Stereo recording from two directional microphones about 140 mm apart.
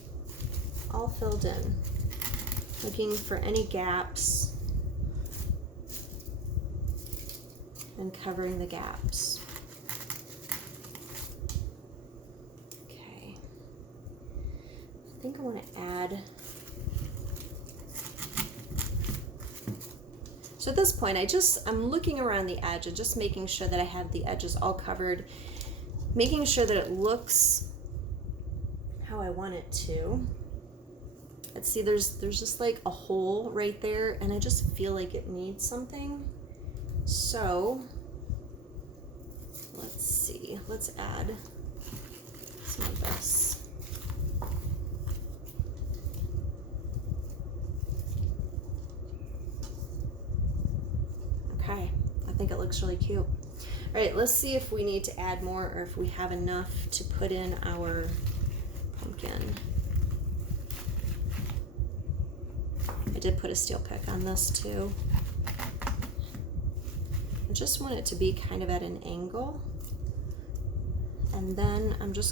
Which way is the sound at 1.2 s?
30° right (ahead or behind).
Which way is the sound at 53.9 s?
30° right (ahead or behind).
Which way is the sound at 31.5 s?
35° right (ahead or behind).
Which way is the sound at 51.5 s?
45° right (ahead or behind).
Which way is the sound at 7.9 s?
40° right (ahead or behind).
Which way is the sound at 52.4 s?
30° right (ahead or behind).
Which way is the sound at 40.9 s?
40° right (ahead or behind).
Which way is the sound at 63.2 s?
45° right (ahead or behind).